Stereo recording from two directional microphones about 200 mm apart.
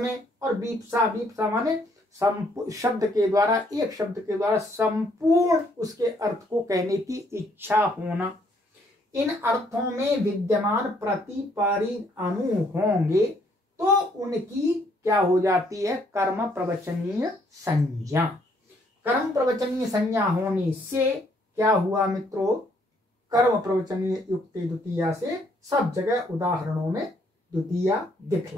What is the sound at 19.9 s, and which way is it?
Speech, 15° right (ahead or behind).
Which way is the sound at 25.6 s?
15° right (ahead or behind).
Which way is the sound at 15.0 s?
15° right (ahead or behind).